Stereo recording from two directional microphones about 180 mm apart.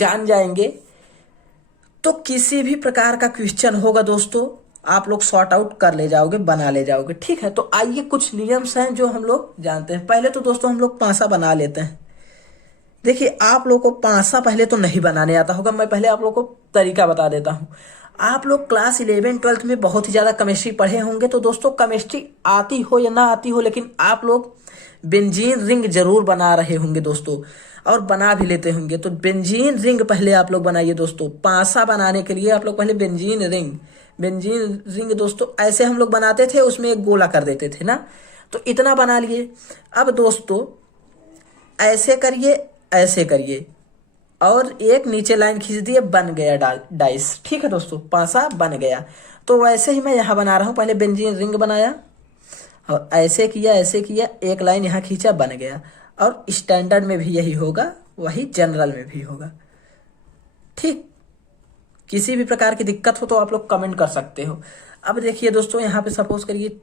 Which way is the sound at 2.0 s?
85° right.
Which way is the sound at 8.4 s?
45° right (ahead or behind).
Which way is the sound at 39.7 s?
90° right.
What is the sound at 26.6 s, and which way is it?
Speech, 75° right (ahead or behind).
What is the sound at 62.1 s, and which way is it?
Speech, 85° right.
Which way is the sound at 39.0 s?
60° right (ahead or behind).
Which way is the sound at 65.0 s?
90° right.